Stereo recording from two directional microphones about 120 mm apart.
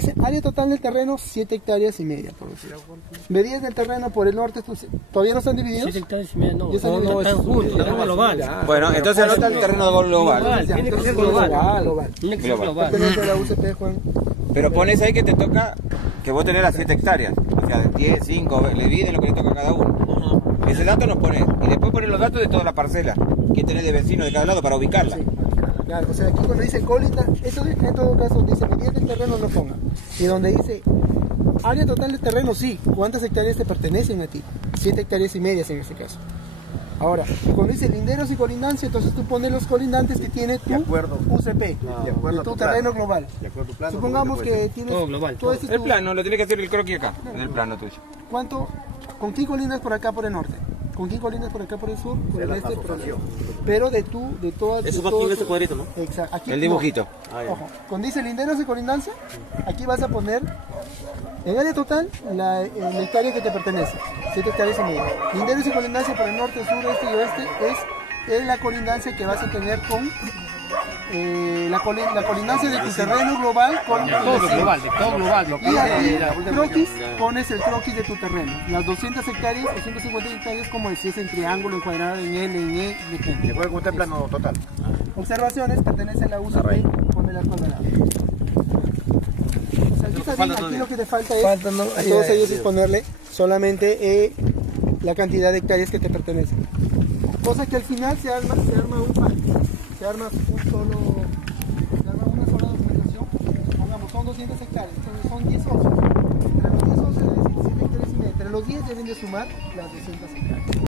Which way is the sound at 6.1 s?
75° right (ahead or behind).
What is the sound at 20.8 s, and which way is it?
Speech, 80° right.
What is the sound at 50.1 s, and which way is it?
A woman's voice, 20° right (ahead or behind).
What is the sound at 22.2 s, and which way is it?
Speech, 55° right (ahead or behind).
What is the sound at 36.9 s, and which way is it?
Speech, 50° right (ahead or behind).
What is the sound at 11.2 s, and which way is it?
Speech, 50° right (ahead or behind).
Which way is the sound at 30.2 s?
55° right (ahead or behind).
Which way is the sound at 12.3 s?
60° right (ahead or behind).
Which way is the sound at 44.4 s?
65° right (ahead or behind).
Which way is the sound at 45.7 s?
55° right (ahead or behind).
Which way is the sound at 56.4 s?
70° right (ahead or behind).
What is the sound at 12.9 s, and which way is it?
Speech, 5° left (ahead or behind).